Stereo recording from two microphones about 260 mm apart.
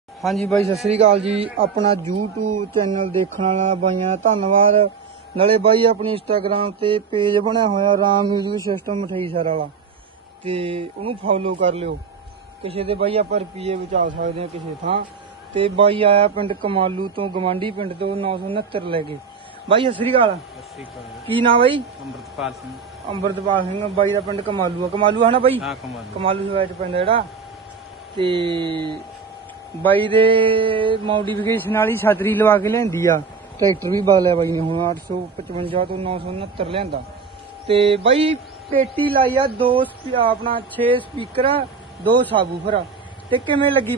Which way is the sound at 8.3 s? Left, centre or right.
Centre.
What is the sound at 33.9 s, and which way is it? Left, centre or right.
A man's voice, centre.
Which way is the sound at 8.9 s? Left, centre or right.
Centre.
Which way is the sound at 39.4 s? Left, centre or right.
Centre.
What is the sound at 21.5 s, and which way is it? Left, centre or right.
A man's voice, centre.